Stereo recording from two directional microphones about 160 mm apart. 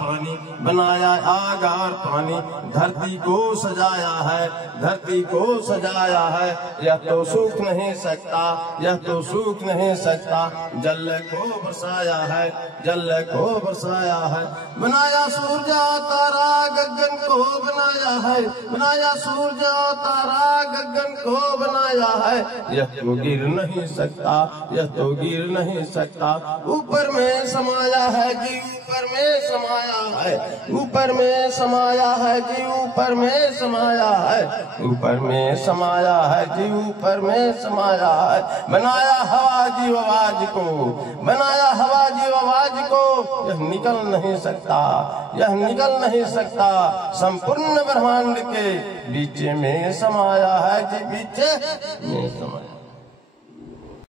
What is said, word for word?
पानी बनाया आगार पानी, धरती को सजाया है, धरती को सजाया है। यह तो सूख नहीं सकता, यह तो सूख नहीं सकता। जल को बरसाया है, जल को बरसाया है। बनाया सूरज तारा गगन को बनाया है, बनाया सूरज तारा गगन को बनाया है। यह तो गिर नहीं सकता, यह तो गिर नहीं सकता। ऊपर में समाया है कि ऊपर में समाया है, ऊपर में समाया है कि ऊपर में समाया है, ऊपर में समाया है कि ऊपर में समाया है। बनाया हवा जी आवाज को, बनाया हवा जी आवाज को। यह निकल नहीं सकता, यह निकल नहीं सकता। संपूर्ण ब्रह्मांड के बीच में समाया है कि बीच में समाया।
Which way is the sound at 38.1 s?
25° right (ahead or behind).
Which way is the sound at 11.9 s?
65° right (ahead or behind).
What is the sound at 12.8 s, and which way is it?
A man's voice, 20° right (ahead or behind).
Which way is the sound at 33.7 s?
20° left (ahead or behind).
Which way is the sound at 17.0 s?
30° right (ahead or behind).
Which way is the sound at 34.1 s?
5° left (ahead or behind).